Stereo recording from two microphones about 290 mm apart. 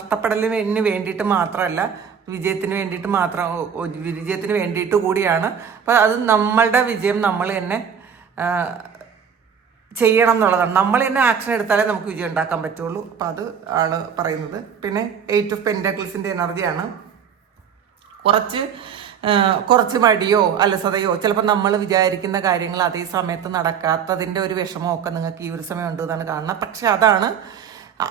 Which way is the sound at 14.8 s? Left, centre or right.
Centre.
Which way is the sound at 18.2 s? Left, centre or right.
Centre.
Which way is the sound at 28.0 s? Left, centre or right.
Centre.